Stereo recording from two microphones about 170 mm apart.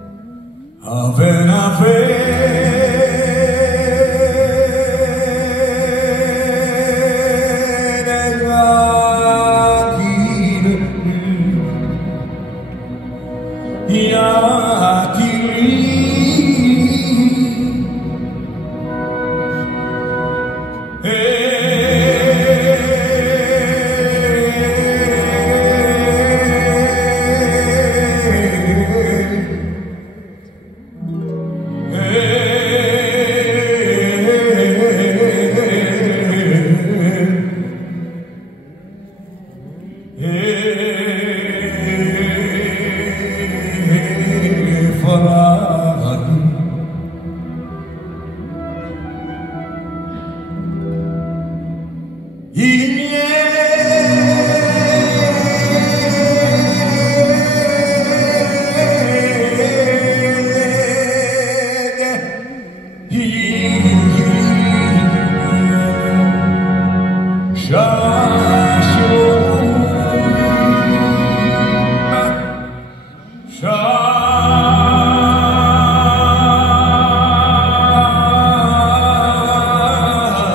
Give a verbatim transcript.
Ave, ave.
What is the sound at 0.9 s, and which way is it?
Music, 30° left (ahead or behind).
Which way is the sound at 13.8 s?
30° left (ahead or behind).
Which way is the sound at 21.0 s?
30° left (ahead or behind).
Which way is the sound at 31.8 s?
30° left (ahead or behind).